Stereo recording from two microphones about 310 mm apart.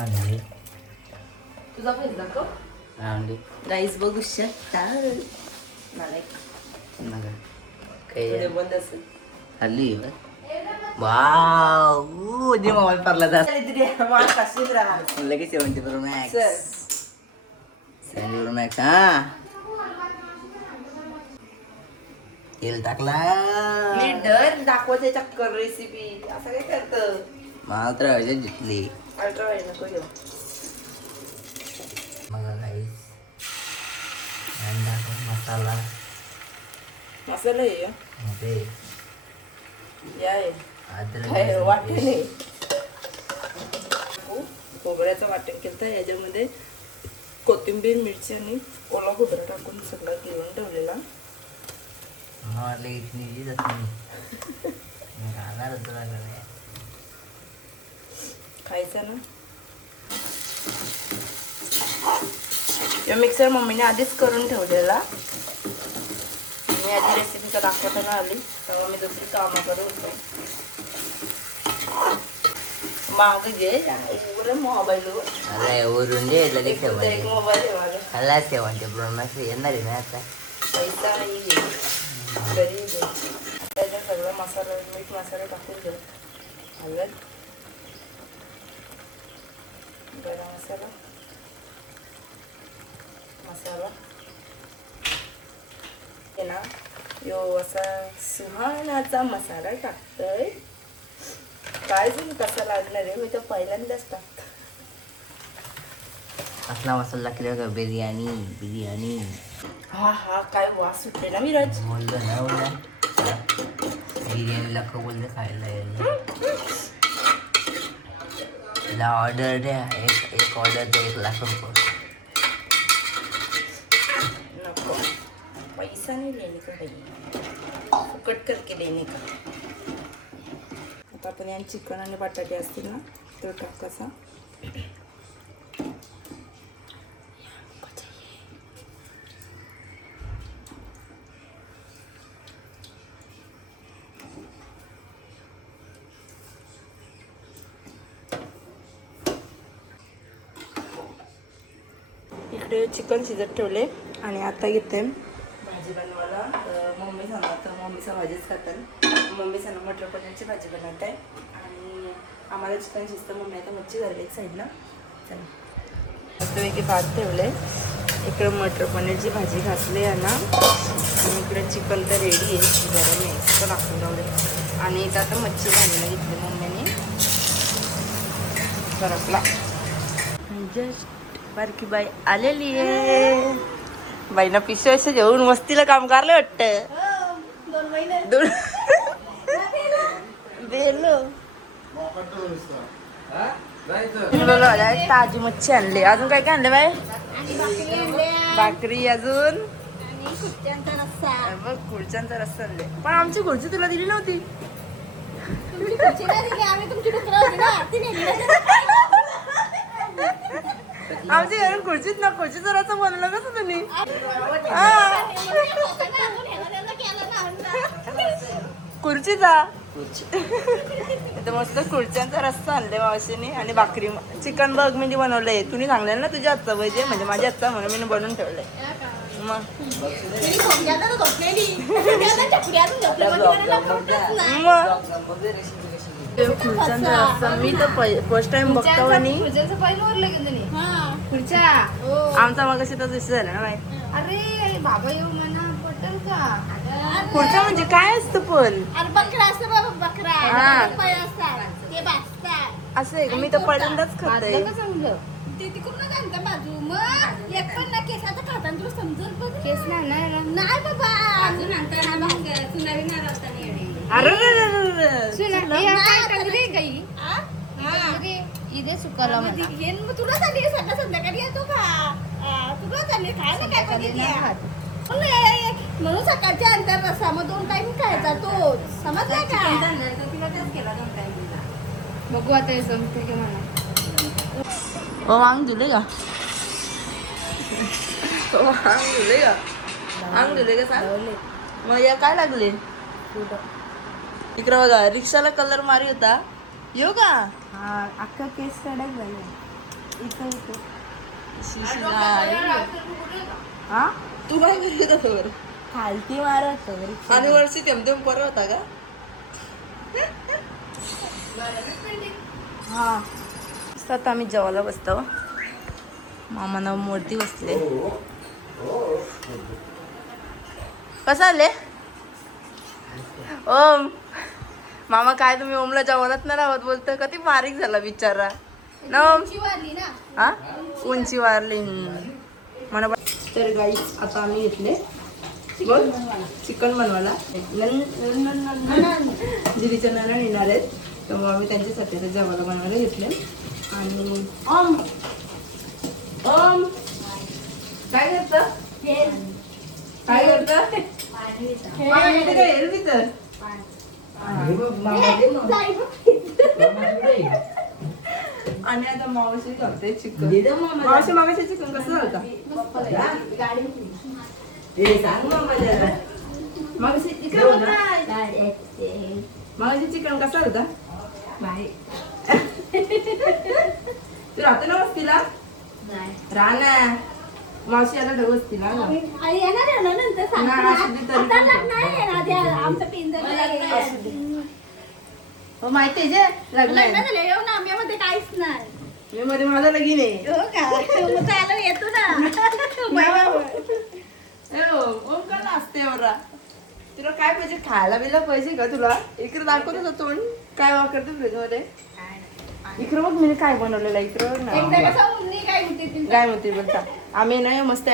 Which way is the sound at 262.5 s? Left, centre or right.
Centre.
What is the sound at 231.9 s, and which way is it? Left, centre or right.
A woman's voice, centre.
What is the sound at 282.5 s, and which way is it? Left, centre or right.
Speech, right.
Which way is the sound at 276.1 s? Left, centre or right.
Centre.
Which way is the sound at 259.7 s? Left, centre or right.
Right.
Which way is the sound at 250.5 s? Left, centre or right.
Centre.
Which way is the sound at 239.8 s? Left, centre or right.
Right.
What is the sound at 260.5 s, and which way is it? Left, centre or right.
Speech, centre.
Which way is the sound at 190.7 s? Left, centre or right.
Centre.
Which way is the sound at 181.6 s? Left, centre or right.
Centre.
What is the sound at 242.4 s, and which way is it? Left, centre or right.
A woman's voice, centre.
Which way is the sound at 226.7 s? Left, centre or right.
Centre.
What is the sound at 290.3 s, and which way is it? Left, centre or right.
Speech, right.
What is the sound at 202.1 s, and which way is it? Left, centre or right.
A woman's voice, centre.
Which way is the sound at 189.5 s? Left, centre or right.
Centre.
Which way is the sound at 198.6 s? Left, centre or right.
Centre.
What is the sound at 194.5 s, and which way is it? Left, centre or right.
A woman's voice, centre.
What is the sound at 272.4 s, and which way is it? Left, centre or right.
Speech, right.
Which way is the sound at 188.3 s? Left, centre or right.
Centre.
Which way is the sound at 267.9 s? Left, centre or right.
Centre.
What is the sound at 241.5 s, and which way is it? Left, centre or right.
A woman's voice, right.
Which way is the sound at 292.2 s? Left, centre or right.
Centre.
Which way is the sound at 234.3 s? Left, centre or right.
Centre.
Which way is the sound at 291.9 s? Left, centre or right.
Right.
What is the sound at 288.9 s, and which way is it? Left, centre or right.
Speech, right.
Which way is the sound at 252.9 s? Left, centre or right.
Centre.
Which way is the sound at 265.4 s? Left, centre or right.
Right.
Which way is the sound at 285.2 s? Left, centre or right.
Centre.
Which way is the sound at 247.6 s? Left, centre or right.
Centre.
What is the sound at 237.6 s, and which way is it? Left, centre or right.
A woman's voice, centre.